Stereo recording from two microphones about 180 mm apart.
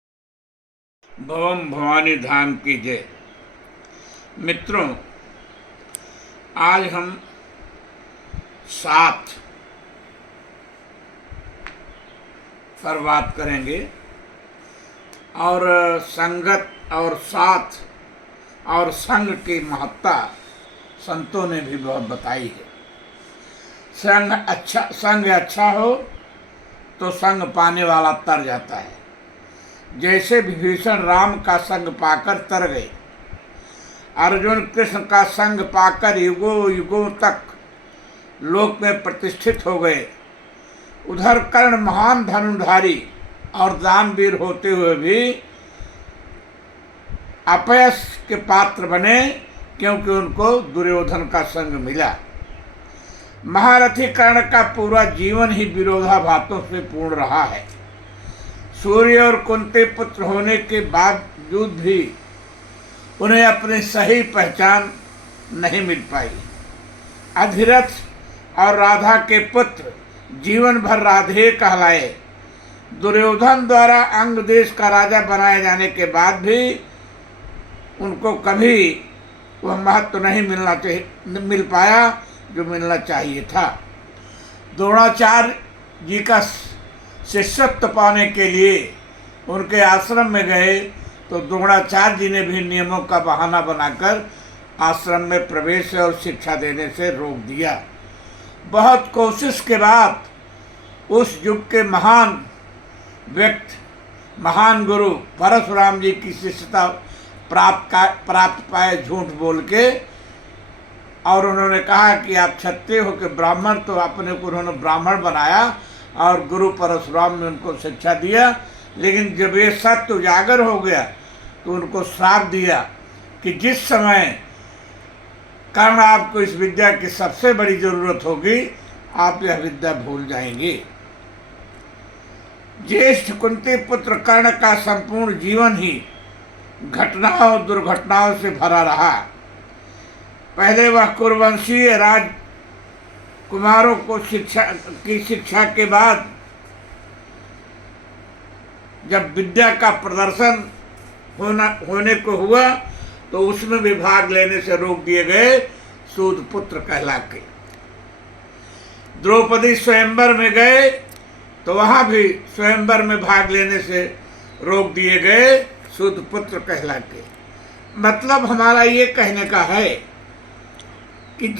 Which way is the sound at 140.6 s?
25° left (ahead or behind).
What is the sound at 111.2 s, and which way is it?
Speech, 20° left (ahead or behind).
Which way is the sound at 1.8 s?
25° left (ahead or behind).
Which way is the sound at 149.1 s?
30° left (ahead or behind).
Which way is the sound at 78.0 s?
20° left (ahead or behind).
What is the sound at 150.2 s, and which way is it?
A man's voice, 25° left (ahead or behind).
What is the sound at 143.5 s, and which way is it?
Speech, 20° left (ahead or behind).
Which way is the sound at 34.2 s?
20° left (ahead or behind).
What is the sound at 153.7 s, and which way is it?
A man's voice, 25° left (ahead or behind).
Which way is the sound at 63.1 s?
20° left (ahead or behind).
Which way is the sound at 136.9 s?
25° left (ahead or behind).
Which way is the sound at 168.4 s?
20° left (ahead or behind).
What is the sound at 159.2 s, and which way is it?
A man's voice, 20° left (ahead or behind).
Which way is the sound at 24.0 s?
20° left (ahead or behind).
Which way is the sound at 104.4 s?
20° left (ahead or behind).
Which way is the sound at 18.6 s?
25° left (ahead or behind).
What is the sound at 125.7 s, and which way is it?
Speech, 20° left (ahead or behind).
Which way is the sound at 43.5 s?
25° left (ahead or behind).